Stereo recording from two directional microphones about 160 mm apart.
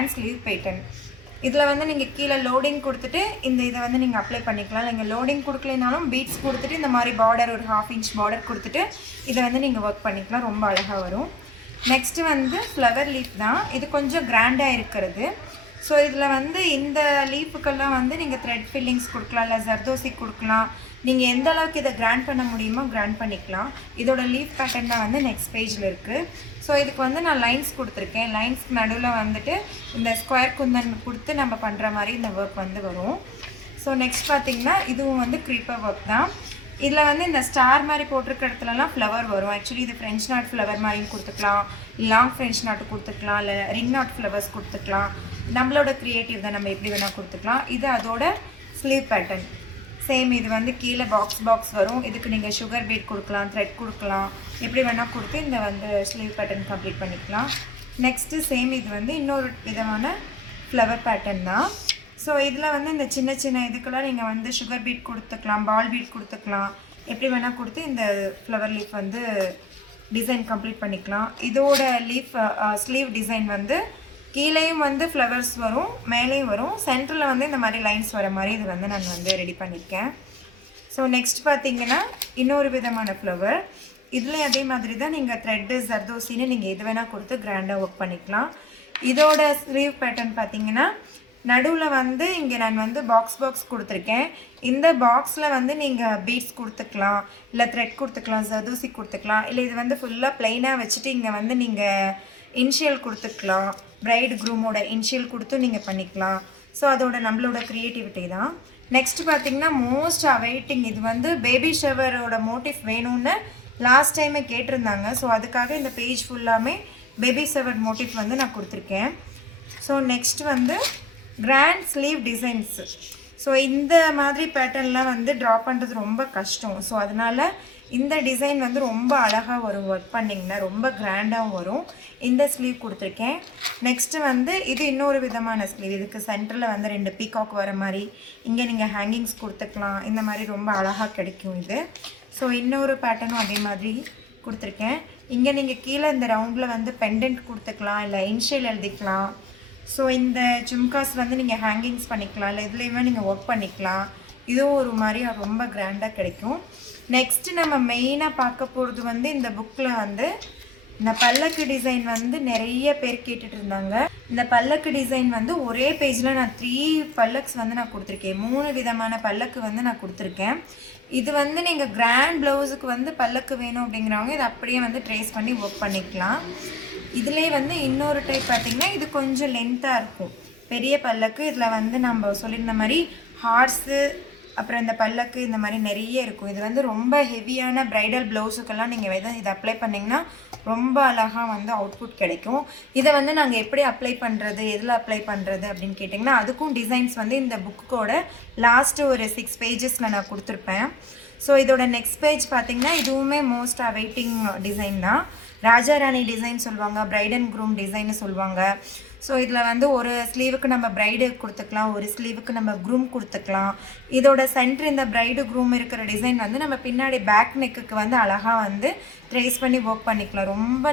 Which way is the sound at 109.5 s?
25° right (ahead or behind).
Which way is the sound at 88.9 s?
30° right (ahead or behind).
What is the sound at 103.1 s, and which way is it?
Speech, 5° right (ahead or behind).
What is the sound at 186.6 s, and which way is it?
A woman's voice, 25° right (ahead or behind).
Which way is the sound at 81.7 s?
30° right (ahead or behind).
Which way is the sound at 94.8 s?
15° right (ahead or behind).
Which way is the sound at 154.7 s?
10° right (ahead or behind).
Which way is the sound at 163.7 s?
15° right (ahead or behind).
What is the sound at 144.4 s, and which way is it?
A woman's voice, 5° right (ahead or behind).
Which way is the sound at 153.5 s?
10° right (ahead or behind).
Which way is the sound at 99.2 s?
10° right (ahead or behind).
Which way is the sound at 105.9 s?
15° right (ahead or behind).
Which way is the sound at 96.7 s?
15° right (ahead or behind).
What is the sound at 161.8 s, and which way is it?
A woman's voice, 10° right (ahead or behind).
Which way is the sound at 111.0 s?
20° right (ahead or behind).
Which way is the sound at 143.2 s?
25° right (ahead or behind).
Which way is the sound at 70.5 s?
20° right (ahead or behind).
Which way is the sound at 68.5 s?
25° right (ahead or behind).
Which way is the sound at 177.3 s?
20° right (ahead or behind).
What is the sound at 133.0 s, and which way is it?
A woman's voice, 10° right (ahead or behind).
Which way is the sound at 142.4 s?
10° right (ahead or behind).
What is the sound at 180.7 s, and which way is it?
A woman's voice, 10° right (ahead or behind).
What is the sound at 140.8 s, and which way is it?
A woman's voice, 5° right (ahead or behind).